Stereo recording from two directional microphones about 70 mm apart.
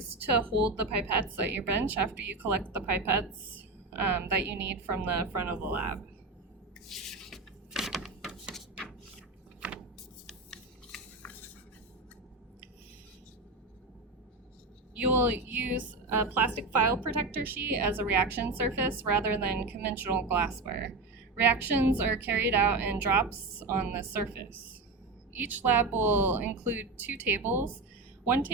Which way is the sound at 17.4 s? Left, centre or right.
Right.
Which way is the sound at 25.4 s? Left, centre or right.
Right.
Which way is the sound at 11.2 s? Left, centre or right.
Left.